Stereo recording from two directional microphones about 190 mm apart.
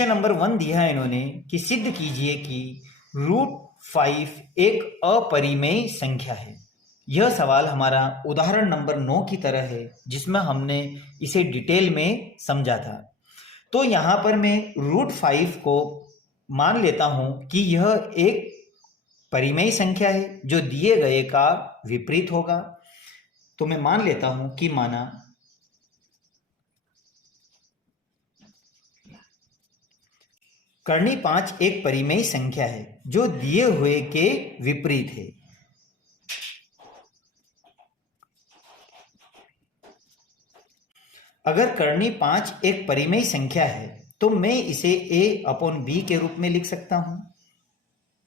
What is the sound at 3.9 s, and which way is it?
A man's voice, 35° left (ahead or behind).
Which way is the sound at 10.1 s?
30° left (ahead or behind).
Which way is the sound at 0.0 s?
35° left (ahead or behind).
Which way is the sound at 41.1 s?
40° left (ahead or behind).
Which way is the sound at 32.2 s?
45° left (ahead or behind).